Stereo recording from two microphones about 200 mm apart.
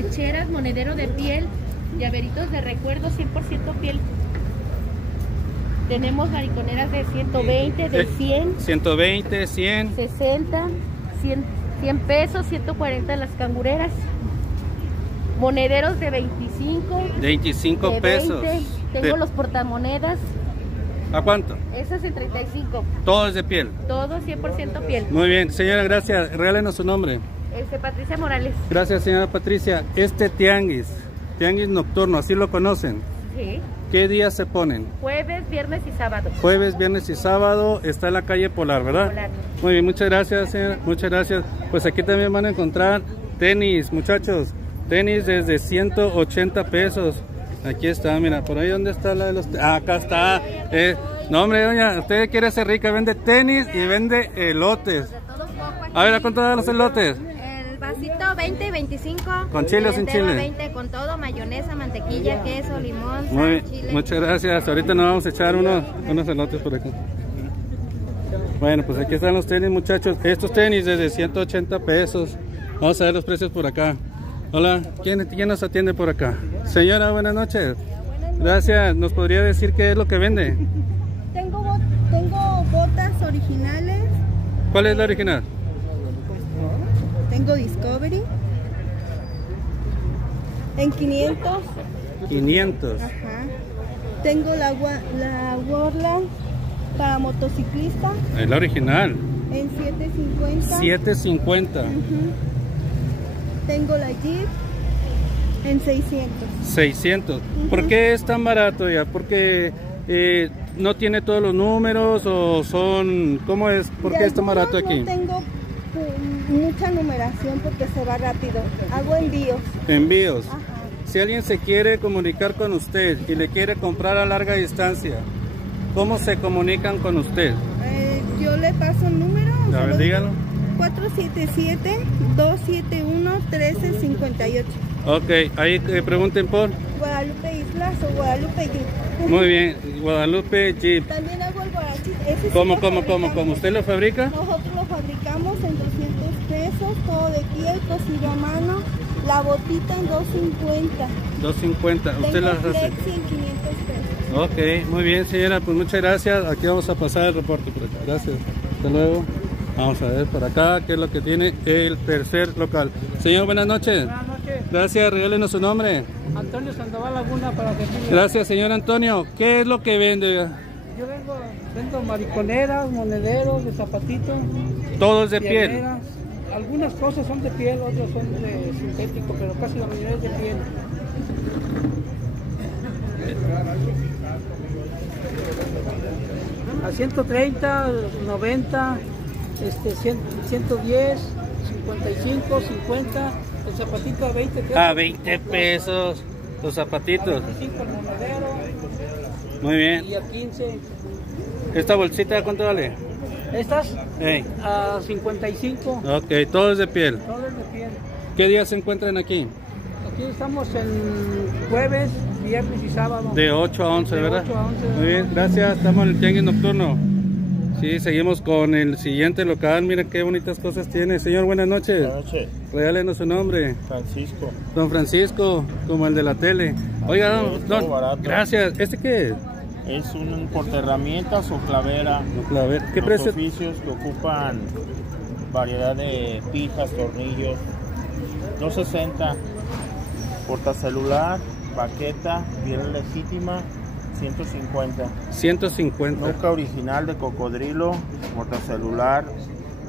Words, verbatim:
Cheras, monedero de piel, llaveritos de recuerdo, cien por ciento piel. Tenemos mariconeras de ciento veinte, de cien. ciento veinte, cien. sesenta, cien, cien pesos, ciento cuarenta las cangureras. Monederos de veinticinco. veinticinco de pesos. veinte. Tengo de... los portamonedas. ¿A cuánto? Esas en treinta y cinco. Todo es de piel. Todo cien por ciento piel. Muy bien, señora, gracias. Regálenos su nombre. Este, Patricia Morales. Gracias, señora Patricia. Este tianguis, tianguis nocturno, ¿así lo conocen? Sí. ¿Qué días se ponen? Jueves, viernes y sábado. Jueves, viernes y sábado. Está en la calle Polar, ¿verdad? Polar. Muy bien, muchas gracias, señora. Muchas gracias. Pues aquí también van a encontrar tenis, muchachos. Tenis desde ciento ochenta pesos. Aquí está, mira, por ahí donde está la de los... Ah, acá está. Eh, no, hombre, doña, usted quiere ser rica, vende tenis y vende elotes. A ver, ¿a cuánto dan los elotes? El vasito veinte y veinticinco. ¿Con chile o sin chile? veinte, con todo, mayonesa, mantequilla, queso, limón, sal, Muy, chile. Muchas gracias. Ahorita nos vamos a echar unos, unos elotes por acá. Bueno, pues aquí están los tenis, muchachos. Estos tenis desde ciento ochenta pesos. Vamos a ver los precios por acá. Hola, ¿quién, quién nos atiende por acá? Señora, buenas noches. Gracias. ¿Nos podría decir qué es lo que vende? Tengo, bot tengo botas originales. ¿Cuál es la original? Tengo Discovery. En quinientos. quinientos. Ajá. Tengo la, la Warland para motociclista. Es la original. En siete cincuenta. siete cincuenta. Uh-huh. Tengo la Jeep en seiscientos. seiscientos. Uh-huh. ¿Por qué es tan barato ya? Porque eh, no tiene todos los números o son... ¿Cómo es? ¿Por qué es tan barato aquí? No tengo mucha numeración porque se va rápido. Hago envíos. Envíos. Ajá. Si alguien se quiere comunicar con usted y le quiere comprar a larga distancia, ¿cómo se comunican con usted? Eh, yo le paso el número. A ver, dígalo. cuatro siete siete, dos siete uno, uno tres cinco ocho. Ok, ahí te pregunten por Guadalupe Islas o Guadalupe Jeep. Muy bien, Guadalupe Jeep. También hago el guarachito. ¿Cómo, cómo, cómo, cómo? ¿Usted lo fabrica? Nosotros lo fabricamos en doscientos pesos, todo de piel, cosido a mano. La botita en doscientos cincuenta. doscientos cincuenta, usted las hace. En quinientos pesos. Ok, muy bien, señora, pues muchas gracias. Aquí vamos a pasar el reporte por acá. Gracias. Hasta luego. Vamos a ver por acá qué es lo que tiene el tercer local. Señor, buenas noches. Buenas noches. Gracias, regálenos su nombre. Antonio Sandoval Laguna para servirle. Gracias, señor Antonio. ¿Qué es lo que vende? Yo vengo, vendo mariconeras, monederos, de zapatitos. ¿Todos de piel? Algunas cosas son de piel, otras son de sintético, pero casi la mayoría es de piel. A ciento treinta, noventa... Este, cien, ciento diez, cincuenta y cinco, cincuenta, el zapatito a veinte pesos. A veinte pesos los zapatitos. A veinticinco el monedero. Muy bien. Y a quince. ¿Esta bolsita cuánto vale? Estas hey. A cincuenta y cinco. Ok, todo es de piel. Todo es de piel. ¿Qué días se encuentran aquí? Aquí estamos en jueves, viernes y sábado. De ocho a once, de ¿verdad? ocho a once. Muy bien, gracias. Estamos en el tianguis nocturno. Sí, seguimos con el siguiente local. Miren qué bonitas cosas tiene. Señor, buenas noches. Buenas noches. Regálenos su nombre. Francisco. Don Francisco, como el de la tele. Oiga, don, don gracias. ¿Este qué es? Es un portaherramientas o clavera. No, clavera. ¿Qué precio? Oficios que ocupan variedad de pijas, tornillos. dos sesenta. Portacelular, baqueta, piel legítima. ciento cincuenta. ciento cincuenta. Nuca original de cocodrilo, portacelular,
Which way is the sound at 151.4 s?
5° left (ahead or behind).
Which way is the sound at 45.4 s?
10° left (ahead or behind).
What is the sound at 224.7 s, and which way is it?
Speech, 15° left (ahead or behind).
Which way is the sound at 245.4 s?
5° left (ahead or behind).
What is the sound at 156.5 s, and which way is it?
Speech, 20° left (ahead or behind).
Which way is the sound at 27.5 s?
10° right (ahead or behind).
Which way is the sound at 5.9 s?
35° right (ahead or behind).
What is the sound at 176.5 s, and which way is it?
Speech, 40° left (ahead or behind).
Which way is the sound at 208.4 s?
30° left (ahead or behind).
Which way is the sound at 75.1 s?
10° left (ahead or behind).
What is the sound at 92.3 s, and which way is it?
Speech, 15° left (ahead or behind).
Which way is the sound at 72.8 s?
35° left (ahead or behind).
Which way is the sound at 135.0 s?
Centre (ahead or behind).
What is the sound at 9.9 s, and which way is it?
A woman's voice, 15° right (ahead or behind).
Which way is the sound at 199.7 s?
5° right (ahead or behind).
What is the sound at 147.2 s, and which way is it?
Vehicle, 35° right (ahead or behind).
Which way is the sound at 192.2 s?
25° right (ahead or behind).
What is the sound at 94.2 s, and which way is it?
Speech, 45° right (ahead or behind).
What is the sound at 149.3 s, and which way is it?
Speech, 25° right (ahead or behind).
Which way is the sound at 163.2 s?
30° left (ahead or behind).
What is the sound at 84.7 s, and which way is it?
Speech, centre (ahead or behind).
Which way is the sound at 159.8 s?
35° left (ahead or behind).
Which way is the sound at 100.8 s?
15° left (ahead or behind).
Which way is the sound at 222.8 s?
10° left (ahead or behind).